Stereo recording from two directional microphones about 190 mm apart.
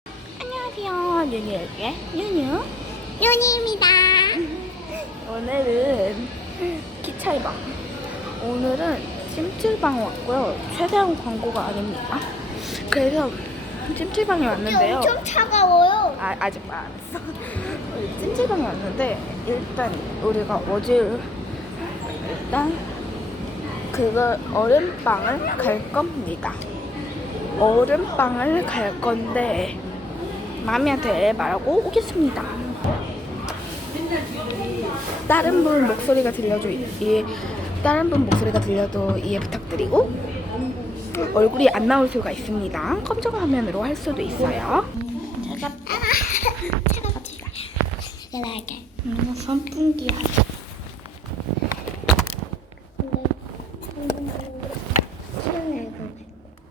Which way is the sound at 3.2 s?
10° left (ahead or behind).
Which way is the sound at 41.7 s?
Centre (ahead or behind).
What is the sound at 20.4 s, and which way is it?
Speech, 5° left (ahead or behind).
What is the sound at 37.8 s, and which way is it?
Speech, 5° left (ahead or behind).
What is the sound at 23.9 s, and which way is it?
A woman's voice, 15° left (ahead or behind).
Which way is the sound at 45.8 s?
50° left (ahead or behind).